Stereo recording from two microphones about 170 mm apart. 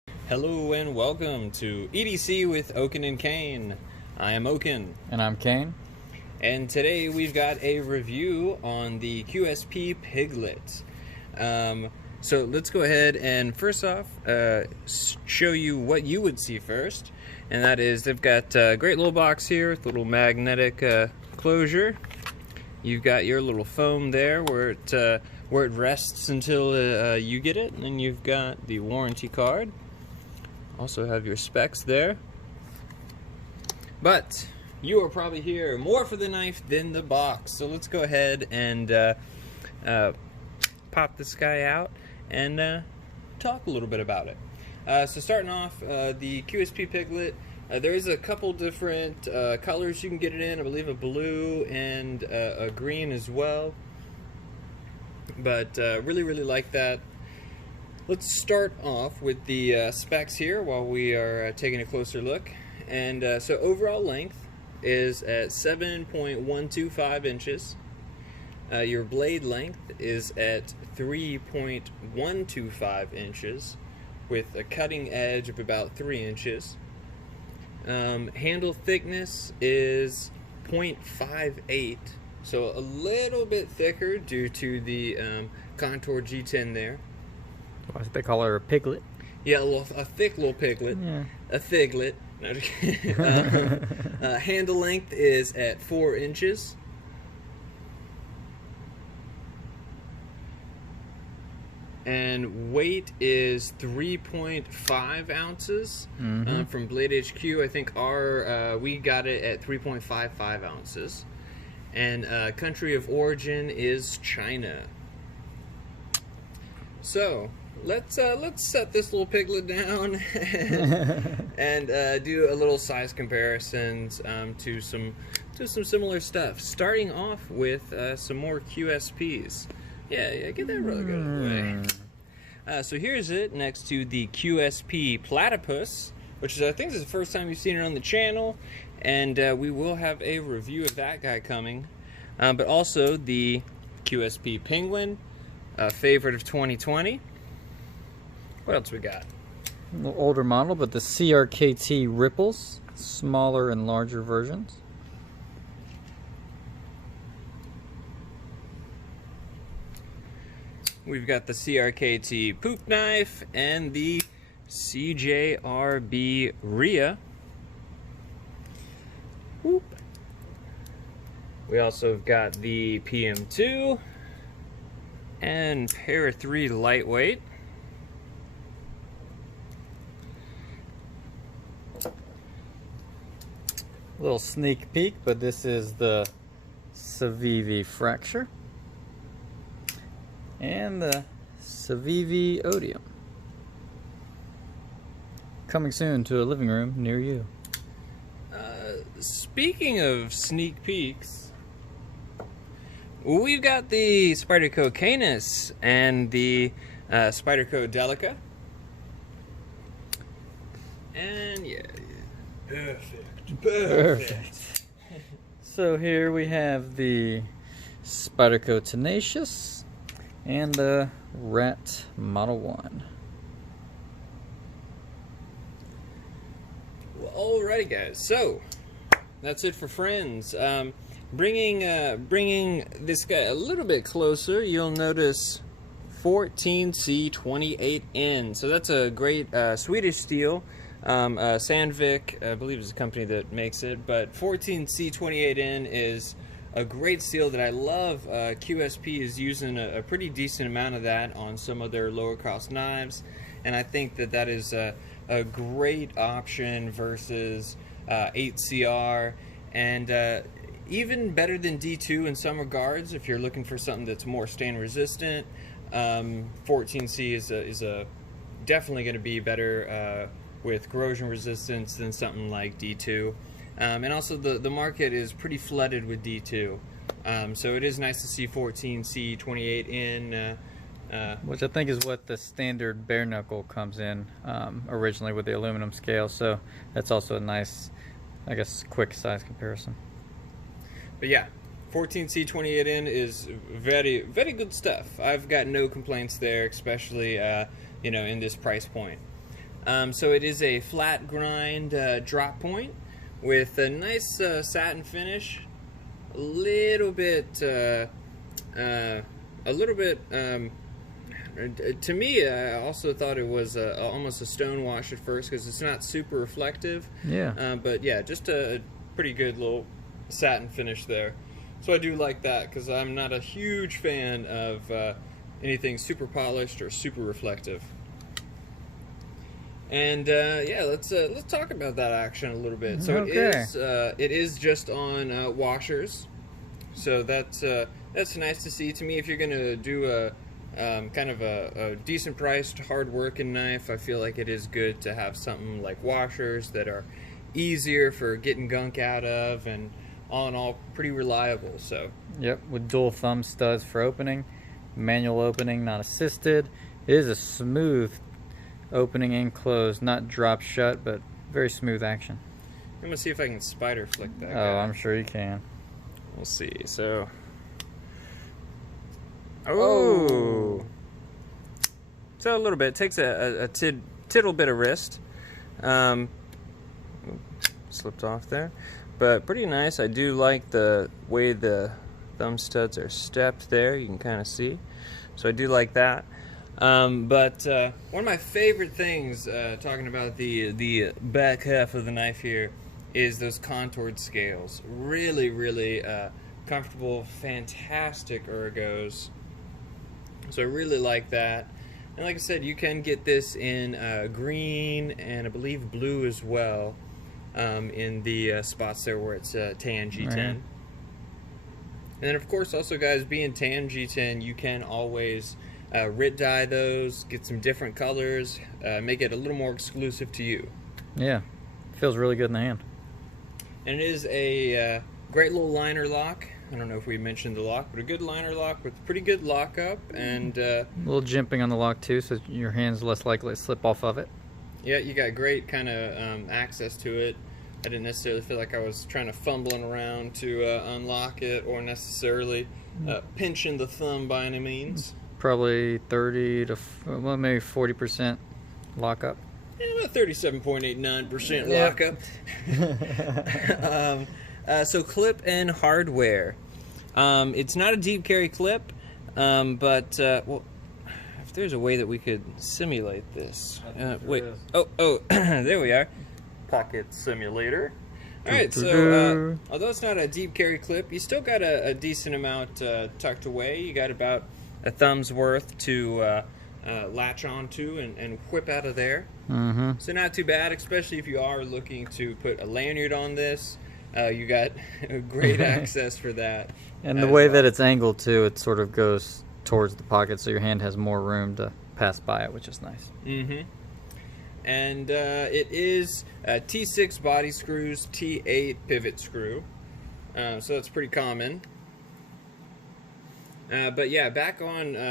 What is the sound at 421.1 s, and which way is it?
Speech, 5° right (ahead or behind).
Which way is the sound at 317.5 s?
55° left (ahead or behind).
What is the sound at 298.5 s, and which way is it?
Speech, 45° left (ahead or behind).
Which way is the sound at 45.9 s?
50° left (ahead or behind).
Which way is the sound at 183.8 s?
10° right (ahead or behind).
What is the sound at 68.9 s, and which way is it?
Speech, 50° left (ahead or behind).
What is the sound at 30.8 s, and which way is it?
Speech, 40° left (ahead or behind).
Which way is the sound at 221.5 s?
30° right (ahead or behind).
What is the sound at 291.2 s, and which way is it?
Speech, 55° left (ahead or behind).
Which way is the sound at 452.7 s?
25° right (ahead or behind).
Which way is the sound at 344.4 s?
55° left (ahead or behind).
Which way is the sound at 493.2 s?
50° left (ahead or behind).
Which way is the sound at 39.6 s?
55° left (ahead or behind).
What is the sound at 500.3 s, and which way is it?
Speech, 50° left (ahead or behind).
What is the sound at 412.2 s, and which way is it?
Speech, 60° left (ahead or behind).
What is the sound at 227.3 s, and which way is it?
Speech, 60° left (ahead or behind).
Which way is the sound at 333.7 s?
55° left (ahead or behind).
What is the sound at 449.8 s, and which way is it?
Speech, 50° left (ahead or behind).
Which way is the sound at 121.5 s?
55° left (ahead or behind).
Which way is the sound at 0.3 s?
45° left (ahead or behind).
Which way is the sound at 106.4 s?
55° left (ahead or behind).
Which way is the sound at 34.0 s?
75° left (ahead or behind).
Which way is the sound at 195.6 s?
20° right (ahead or behind).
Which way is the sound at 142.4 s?
55° left (ahead or behind).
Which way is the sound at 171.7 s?
60° left (ahead or behind).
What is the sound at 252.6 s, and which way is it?
Speech, 45° left (ahead or behind).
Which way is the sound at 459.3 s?
45° left (ahead or behind).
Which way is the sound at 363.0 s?
55° left (ahead or behind).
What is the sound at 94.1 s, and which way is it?
Speech, 55° left (ahead or behind).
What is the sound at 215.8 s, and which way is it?
Speech, 10° right (ahead or behind).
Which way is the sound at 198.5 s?
60° left (ahead or behind).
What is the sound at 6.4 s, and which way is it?
Speech, 45° left (ahead or behind).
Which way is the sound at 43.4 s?
40° left (ahead or behind).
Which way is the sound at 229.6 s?
35° left (ahead or behind).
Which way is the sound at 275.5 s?
55° left (ahead or behind).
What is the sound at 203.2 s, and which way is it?
Speech, 65° left (ahead or behind).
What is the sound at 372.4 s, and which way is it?
Speech, 15° left (ahead or behind).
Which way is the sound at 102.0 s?
50° left (ahead or behind).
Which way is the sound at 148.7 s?
75° left (ahead or behind).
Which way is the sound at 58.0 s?
55° left (ahead or behind).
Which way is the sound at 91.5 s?
55° left (ahead or behind).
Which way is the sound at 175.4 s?
65° left (ahead or behind).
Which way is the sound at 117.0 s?
55° left (ahead or behind).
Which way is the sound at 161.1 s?
70° left (ahead or behind).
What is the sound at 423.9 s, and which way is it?
Speech, 45° left (ahead or behind).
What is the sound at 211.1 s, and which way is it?
Speech, 55° left (ahead or behind).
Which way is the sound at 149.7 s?
90° left.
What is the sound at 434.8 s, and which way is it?
Speech, 55° left (ahead or behind).